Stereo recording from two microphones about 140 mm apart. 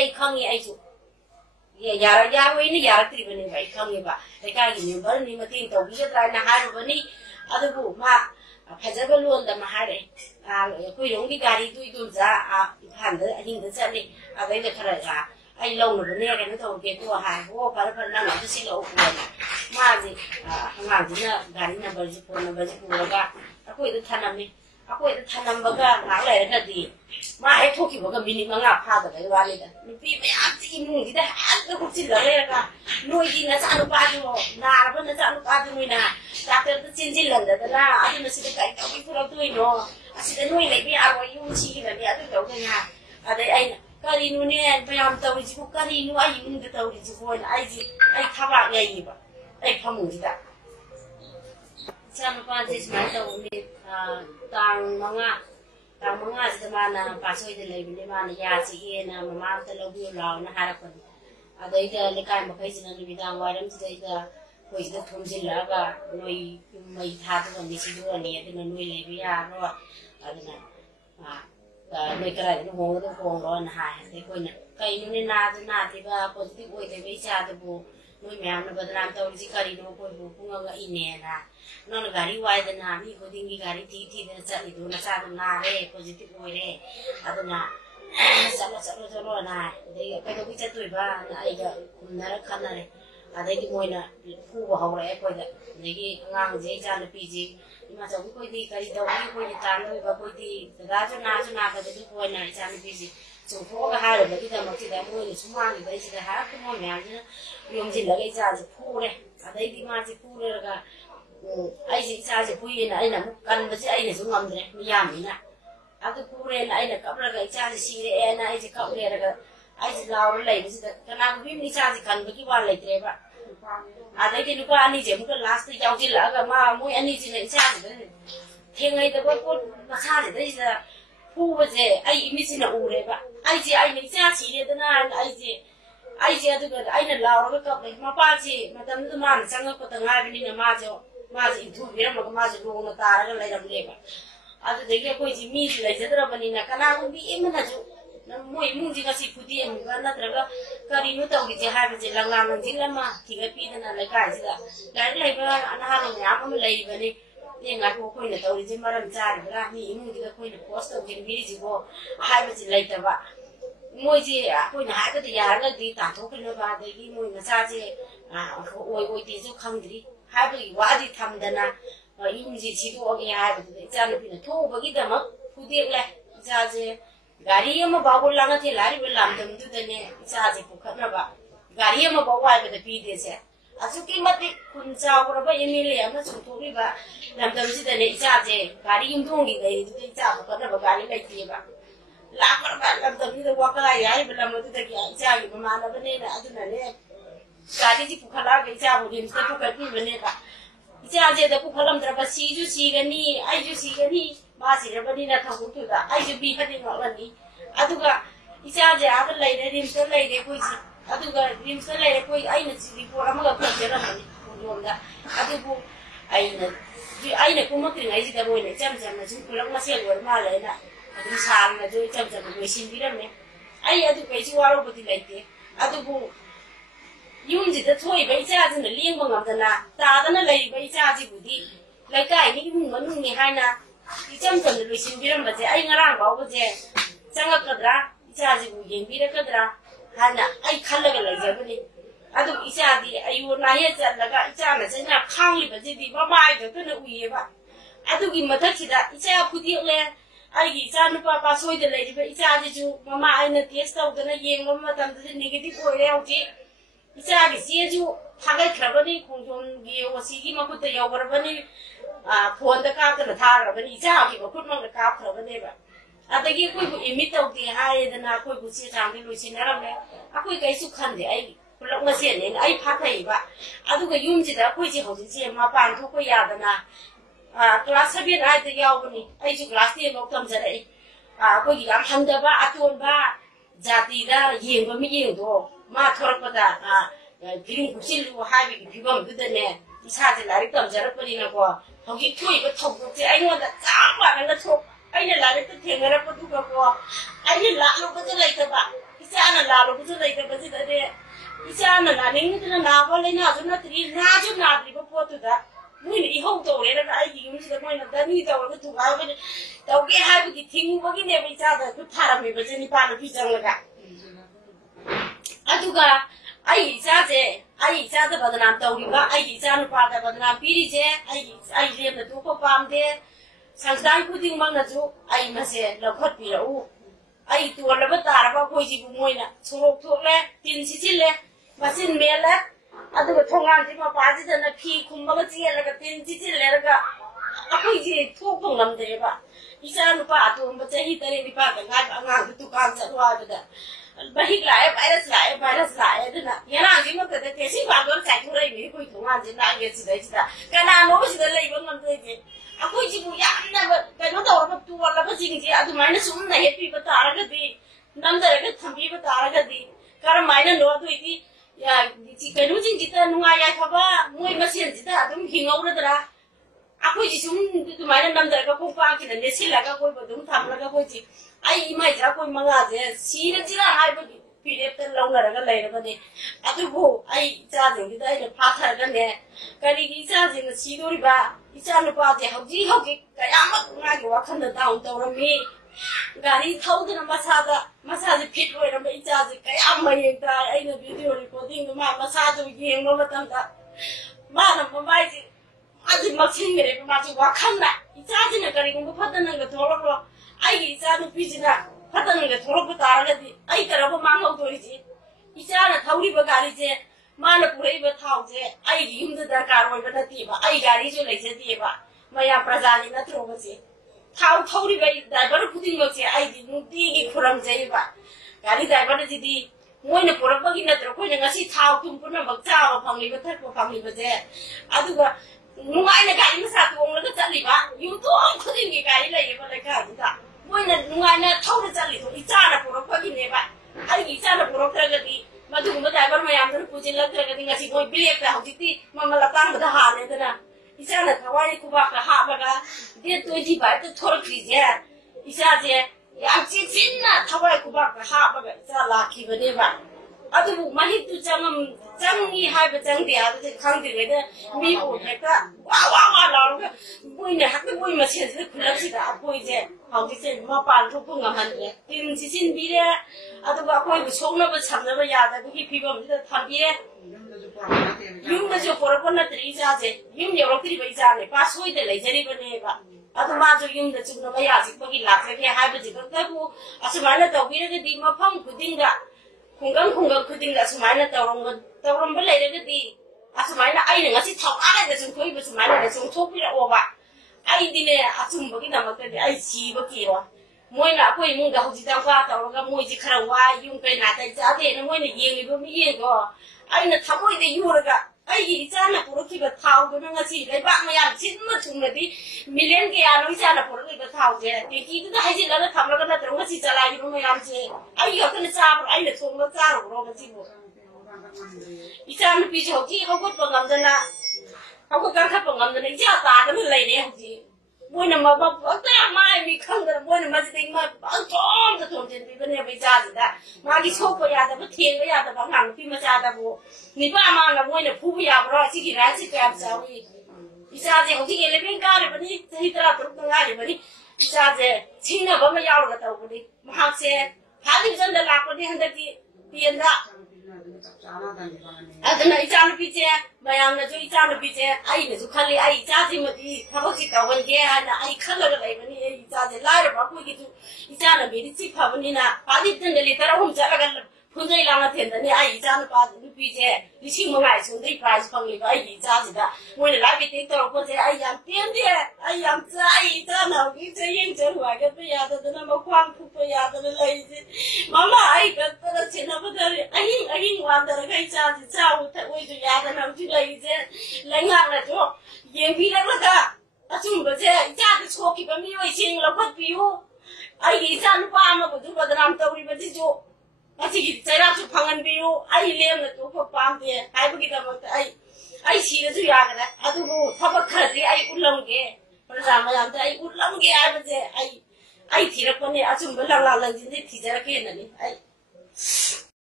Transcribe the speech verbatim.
Kangi Ajo. Yara Yaro in the Yatri when I come back. The guy in Burning Matinto, we should try to hire Bunny, other book, Pazabalu on the Mahare. We only got it to do that. I think the Sunday, I went to Taraza. I loan the near and told get to a high war, but I'm to see open. Mazi, Martina, Garina, Bazipona, Bazipura, I quit the Tanami. I quit the Tanambaga, I let her be. My talking about a minimum part of the Rally. People are in the hand of Godzilla. No, you know, I'm not Narvan, I'm not after the Cinzilla, the La, I didn't see the guy we put doing no. I said, no, maybe I will use him and the other talking. At the end, Karinuni and Payam Tawis, Karinu, I in the Tawis for an icy, I cover Naiva. I come with that. Some of this matter only Tang Manga. Manga is the man, Paso the Lady, the man, Yasi, and Mamma, the Lobu round Harapan. Are they the kind of person to be done? Why don't they the with the Kumzilla? No, you may have on this only at the Nui, we are not. I don't know. Make a hold the phone on high. They couldn't. Kainuni Nat, Nativa, positive way the way out the book. No man, but I'm told Zicari, Punga in Nana. None of very wide than Nami, who think he got it, tea, and certainly do not have a positive way. I don't know. Some and I, they are better with a bar, and I got another canary. I think the winner, who are airport, they get around the and the P G. You must have put the Carido, the time, but the Gaza National, the winner is on the P G. So for a higher, but it must be that way is one, they should have to more imagine. Rooms in the gates as a poor, a lady must be poorer. I see as a queen, I know, can but I is one hundred Yamina. After poor and I a couple of gates as she and I is a couple of I said, our ladies that cannot be me as a can be one like Trevor. I think you can't need him to last the Yautilla, Mamma, and he's in a chance. Thing like the work massage, there is a who was there? I missing a Ureba. I see, I make Sassy, the nine, I see. I see, I know loud of a couple of my party, Madame the man, sang up with the live in a mazo, Mazzy, two years of Mazzy, on the Tara, later labor. After they get going to meet like the Robin in a canal will be imminent. No more moving as if Pudi and Ganatraga, Carinuta with the habits of Langan and Zilama, Tigapin and Alagaza. That labor and having Apple labor. Then I will point at all the Maram Zara, me, moving the point of post of the invisible habits later. Moji, when I had the Yarga did, I talking about the Gimu Massage, or what is so hungry. 하이브리 와디 탐다나 이미지 지도하게 하이브리 자르피는 토우버기다막 후대래 자제 गाड़ी में बाबू लाना थे लारी में लाम दम तो तने चाचे पुखना बा गाड़ी में बाबू आए बता पी दे से अचुकी मत कुंचा और बा ये मिले हम चुटोरी बा लाम दम जी तने चाचे गाड़ी यूं दोंगी गई तो चा पुखना बा गाड़ी में थी बा लाकर बा लाम दम जी तो वाका आए बला मत तो क्या चाची माना बने ना अदुना ने गाड़ी जी पुखला गई चा हो दिन से पुखती बने बा चाचे तो पुखलम तरफ सीजू सीगनी आईजू सीगनी मासी रबनी ना था कुछ था आई जो बीहर नहीं मालूम अदुगा इसे आज आग लाइट रिम्स लाइट कोई ची अदुगा रिम्स लाइट कोई आई न चीज़ को हम लोग करते रहते हैं उन्होंने अदुगो आई न जो आई न कुम्भ करेंगे इसी तरह वो ने चम चम न जो कुलक मसे लोर माल है ना अदुग साल न जो चम चम वो शिंदीरा में आई अदुग कैसे वालों बती लाइटे अदुगो यूं जितना थोड़ी बैचा आज न लिंग बंगम तना तादना लाइट बैचा आज बुद्धि लाइका इन्हीं की मुंगन नहीं है ना इचम चंद लुसिन बिरम बजे आई ngaraang बाव बजे चंगा कदरा इचा जी बु यें बिर कदरा हाना आई खल्लग लैजबनी अदु इचा दी आयु नाहे चलगा इचा न चना खांगलि बजे दी बाबाय द न उयेबा अदु गी मथखिदा इचा फुदि ले आई गी इचा नुपा पा सोय द लैजिबा इचा जी जु ममा आई न टेस्ट तौ दना येंग मतम द नेगेटिव ओइरे औति इचा गी जे जु थागै खरबनी खोंजोम गी ओसी गी मकुत यावरबनी phone the cup the Thar बनी जागी बकुट मंग काप खरबने बा अदगी कोई को इमिट तौदे हाय दना कोई को से चांग लुसिन रमे अकोई कैसु खनदे आई पुलक मसे ने आई फाथै बा अदुगा युम जि दा कोई जि हौजि जे मा पान थो को यादना आ क्लास सेवन आइ द यावबनी आई जु क्लास टेन लok तम जरे आ कोई याम हमदबा अतोन बा जाति दा येंग बमी येंग दो मा थोरपदा आ ग्रीन कुचिलु हाबि फिबम दुदने इसाजे लारिक तम जरपनी न को होगी थोई बा थोक जे आई दा चाबा न थोक आई ने लारिक त थेंगरा पदु को आई ने लालो बजे लैतबा इसा न लालो बजे लैतबा जे दे इसा न लानिंग न ना बो लेना जु न त्रि ना जु ना ब्रि बो पोतु दा मुनि इ हौ तो रे न आई gi यु से कोइ न दनी तो को तु आ बे तो के हाबि थिंगु बगि ने बिचा दा तु थारा मे बजे नि पालो पिजंग लगा Aduga, I Zade, I Zada Badana Doliva, I Zanu Pada Badana Pidije, I live the Duko Palm there. Sometimes putting Manazu, I must say, Lokot Piro. I do a Lavatara, Poji Bumoina, so to let, Tin Sicile, Masin Mela, I do a Tongan Party and a P. Kumati and a Tin Sicile. I did two Pungam Deva. He's on the part of but he tell the part and I am to answer water. But he lied by the slide, by the slide. Yana, you look at the case, I don't saturate me to one and I get to the Can I know the label of the I put you never cannot over to what I was in the other minus soon. I hate people to Aragadi. None that I get some people to Aragadi. Caramina no to it. Yeah, the chicken using Jita, no, I have a muy machine. I don't hang over the I put you soon to my number like a park and they see like a boy, but don't have like a boy. I might have one magaze. See the Jilla, I would be longer later, but I do go. I charging the pattern than there. Carry charging the Sidori bar. It's on the party of the hockey. I am walk on the down to me. Gary told the Masada, Masada pit where the Machaz, I am my entire in the video reporting the Masada game over Tanta. Madam, provided I did not sing it, but Wakanda. It's charging a carrying the pattern of the Toro. I saw the pigeon, pattern of the Toro, I got a man authority. It's on a Tauri Bagari. Manapureva Towns, I give the Dakar over the Tiva, I got isolated Tiva, Maya Brazil in a Trovacy. How told you that I put in I did not dig from Zeva. Gary diversity, when the Purabag in the Trojan, I see how to put a Bacta upon the type of family was there. I do no, I got inside over the Taliban. You don't put in the guy like a when the Nuana told the Taliban, it's on a Purabag in Neva. I get on a Purabag. But the whatever my under putting like getting as he would be at the house, Mamma Latanga the Hard and the It's on a Hawaii Kubaka Habaga, dear twenty-five to Turkey, yeah. It's out there, I'm sitting at Hawaii Kubaka Habaga, it's a lucky whatever. Other money to some Zangi Hypertang the other country later, me would like that. Wow, wow, wow, when the happy boy must have the collapse that boy there. How to say, Mapa to Punga Hundred. Didn't see be there. Other boy was home over some other yard that we people with the Tabia. You must for a corner trees as it. You your three ways are a pass with the laser neighbor. Other matter you the Tsunomayas, Pogi Latin, hybrid, as a man that we had the Dima Pump pudding that. Kungang Kunga pudding that's mine at the wrong, the wrong related the as mine iron as it talk out as a quick as mine as a topic over. I didn't assume Bogina, I see Bokio. Moina, going the Hositava, or Gamoji Karawa, you pay not and when the year will be go. I in the Tamoy the Yuraga. I eat Sana for a kick town, but I see they back me up, sit much maybe. Million Gano Sana for a little town there. They keep the Haji Lana Tamaka, the Rossi Sala, you may say. Are you going to tell I let home the Taro, Robert Tibo? It's on the piece of tea, how good for London. How could I happen on the Jata, the lady? When a mother, my become the one must think my all the token, even every child that. Maggie's hope for Yada, but here we are the Bangan, famous Adabo. Nipama, when a Pubia brought Siki Rancy cabs out. He says, he'll take a living garden, but he thought of the library. He says, Tina Bama over the Mahak said, Paddy's on the lap of the hundred the end up. At the night on the pizza, my arm is on the pizza. I was Kali, I charge him with the Tabosita one here, and I color the label. He does a light of we get to Isana, the sick Pavonina, Paddington, the little home, Punja Lamatin, and I is on the part of the pizza. You see, my eyes, so they price for me by his answer. When the light dictator was there, I am there, I am Zayana, you say, who I get the other, the number one, Pupaya, the lazy. Mamma, I got the tin of the I didn't want the great chance to tell that way to Yadana to lazy. Langan at all. Yemi Laka. Assume but there, that is talking about me, saying, look what you. I get some farmer, but do what I'm talking about this. I think it's set up to Pangan View. I live at the farm there. I will get about I. I see the Yagana. I don't know. Papa country, I would long get. For example, I would long get. I was there. I I tear upon the Asumba in the teacher again. I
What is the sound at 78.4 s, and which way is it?
A woman's voice, 5° left (ahead or behind).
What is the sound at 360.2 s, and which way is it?
A woman's voice, centre (ahead or behind).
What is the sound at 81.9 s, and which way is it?
A woman's voice, 5° left (ahead or behind).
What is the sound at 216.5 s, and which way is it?
A woman's voice, 10° left (ahead or behind).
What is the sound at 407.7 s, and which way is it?
A woman's voice, 5° left (ahead or behind).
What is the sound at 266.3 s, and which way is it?
A woman's voice, 5° left (ahead or behind).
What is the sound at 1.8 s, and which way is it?
A woman's voice, 5° left (ahead or behind).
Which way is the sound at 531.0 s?
Centre (ahead or behind).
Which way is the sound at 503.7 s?
10° left (ahead or behind).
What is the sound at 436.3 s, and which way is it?
A woman's voice, 10° left (ahead or behind).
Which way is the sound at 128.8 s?
5° left (ahead or behind).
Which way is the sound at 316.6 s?
Centre (ahead or behind).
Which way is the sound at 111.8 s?
Centre (ahead or behind).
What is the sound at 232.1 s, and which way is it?
A woman's voice, 5° left (ahead or behind).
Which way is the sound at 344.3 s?
Centre (ahead or behind).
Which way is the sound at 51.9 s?
Centre (ahead or behind).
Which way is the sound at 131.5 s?
Centre (ahead or behind).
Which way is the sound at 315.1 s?
Centre (ahead or behind).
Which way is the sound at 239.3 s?
5° left (ahead or behind).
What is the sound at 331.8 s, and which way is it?
A woman's voice, centre (ahead or behind).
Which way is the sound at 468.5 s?
Centre (ahead or behind).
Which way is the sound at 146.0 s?
10° left (ahead or behind).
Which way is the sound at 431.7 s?
10° left (ahead or behind).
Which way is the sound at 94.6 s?
20° left (ahead or behind).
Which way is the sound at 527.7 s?
5° left (ahead or behind).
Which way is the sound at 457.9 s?
10° left (ahead or behind).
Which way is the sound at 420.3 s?
5° left (ahead or behind).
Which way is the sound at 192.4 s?
Centre (ahead or behind).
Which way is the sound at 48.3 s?
5° left (ahead or behind).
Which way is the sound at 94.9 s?
5° left (ahead or behind).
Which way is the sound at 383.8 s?
5° left (ahead or behind).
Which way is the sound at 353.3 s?
Centre (ahead or behind).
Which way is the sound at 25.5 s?
5° left (ahead or behind).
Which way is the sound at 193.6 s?
Centre (ahead or behind).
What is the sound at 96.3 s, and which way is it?
A woman's voice, 5° left (ahead or behind).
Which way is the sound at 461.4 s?
Centre (ahead or behind).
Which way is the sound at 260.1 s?
5° left (ahead or behind).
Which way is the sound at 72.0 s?
5° left (ahead or behind).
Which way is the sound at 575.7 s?
10° left (ahead or behind).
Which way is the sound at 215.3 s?
5° left (ahead or behind).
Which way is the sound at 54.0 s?
5° left (ahead or behind).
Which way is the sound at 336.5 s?
5° left (ahead or behind).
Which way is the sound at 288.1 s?
Centre (ahead or behind).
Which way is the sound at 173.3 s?
5° left (ahead or behind).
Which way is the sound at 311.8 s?
Centre (ahead or behind).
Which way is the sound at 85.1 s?
5° left (ahead or behind).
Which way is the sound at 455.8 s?
Centre (ahead or behind).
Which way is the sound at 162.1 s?
Centre (ahead or behind).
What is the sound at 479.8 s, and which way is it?
A woman's voice, 5° left (ahead or behind).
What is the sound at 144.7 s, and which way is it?
A woman's voice, centre (ahead or behind).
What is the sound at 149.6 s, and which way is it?
A woman's voice, 5° left (ahead or behind).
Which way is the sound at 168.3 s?
5° left (ahead or behind).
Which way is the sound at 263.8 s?
Centre (ahead or behind).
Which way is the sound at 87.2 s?
5° left (ahead or behind).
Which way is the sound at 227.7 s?
Centre (ahead or behind).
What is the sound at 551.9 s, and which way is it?
A woman's voice, centre (ahead or behind).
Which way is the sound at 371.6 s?
Centre (ahead or behind).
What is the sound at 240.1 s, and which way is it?
A woman's voice, 5° left (ahead or behind).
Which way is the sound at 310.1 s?
Centre (ahead or behind).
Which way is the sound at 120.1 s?
5° left (ahead or behind).